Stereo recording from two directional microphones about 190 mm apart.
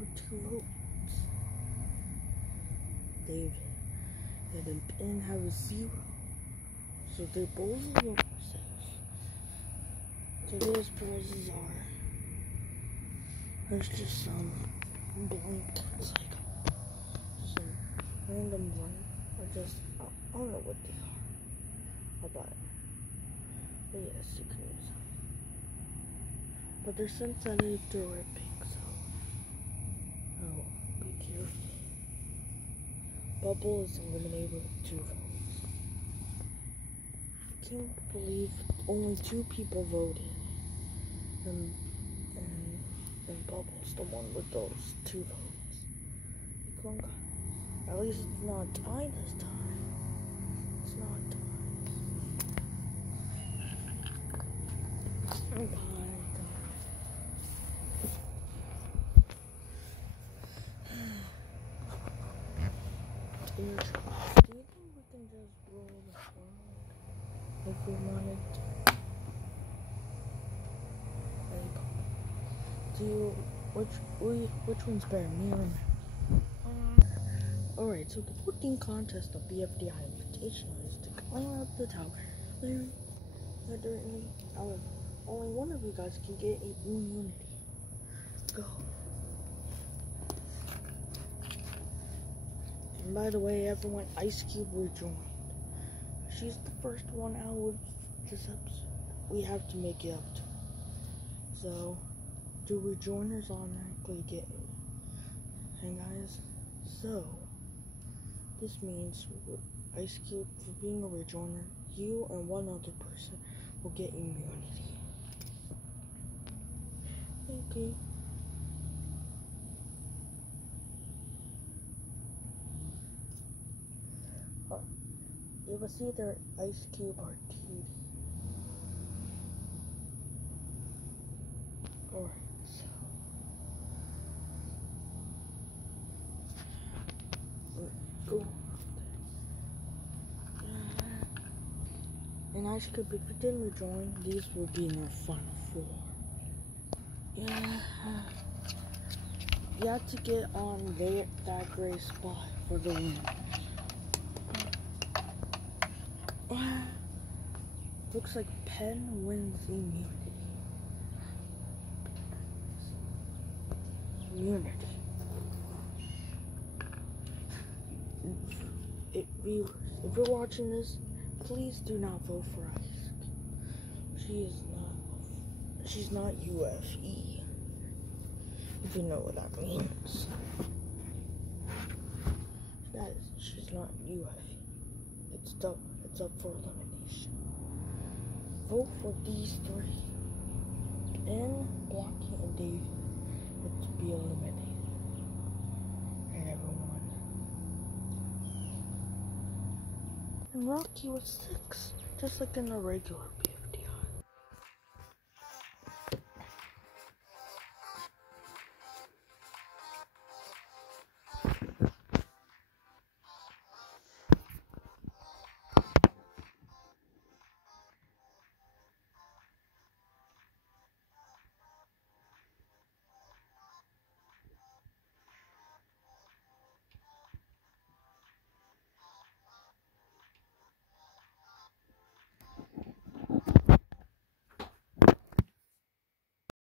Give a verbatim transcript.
They've and Ben have zero. So they're both low percents. Today's prizes are, there's just some blank, it's like some random blank, or just, I don't know what they are. I'll buy it. But yes, you can use them. But they're sensitive to ripping, so oh, be careful. Bubble is eliminated with two votes. I can't believe only two people voted. And, and, and Bubble's the one with those two votes. At least it's not tied this time. It's not tied. Oh my god. Do you think we can just roll the phone if we wanted to? Do you, which, which one's better, me or me? Uh, Alright, so the cooking contest of B F D I invitation is to climb up the tower. Larry, Larry, oh, only one of you guys can get a immunity. Go. And by the way, everyone, Ice Cube rejoined. She's the first one out of this episode. We have to make it up to her. So, do rejoiners automatically get it? And guys, so, this means Ice Cube, for being a rejoiner, you and one other person will get immunity. Okay. Oh, you will see either Ice Cube or T V. Alright, so. Go. And Ice Cube, if you didn't rejoin, these will be in our final four. Yeah. You have to get on there, that gray spot for the win. Looks like Penn wins immunity. Immunity. It, viewers, if you're watching this, please do not vote for Ice. She is not. She's not U F E. If you know what that means. That is, she's not U F E. It's up. It's up for elimination. Vote for these three. Ben, Blocky, and David. To be eliminated. And everyone. And Rocky was six, just like in the regular B F D I.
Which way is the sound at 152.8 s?
15° left (ahead or behind).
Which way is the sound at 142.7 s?
10° right (ahead or behind).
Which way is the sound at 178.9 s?
30° right (ahead or behind).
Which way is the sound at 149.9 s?
25° right (ahead or behind).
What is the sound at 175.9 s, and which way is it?
Speech, 40° right (ahead or behind).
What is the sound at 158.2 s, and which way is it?
Speech, 10° right (ahead or behind).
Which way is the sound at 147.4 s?
25° right (ahead or behind).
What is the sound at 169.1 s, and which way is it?
Speech, 15° right (ahead or behind).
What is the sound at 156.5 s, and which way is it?
Speech, 25° right (ahead or behind).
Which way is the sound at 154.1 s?
10° left (ahead or behind).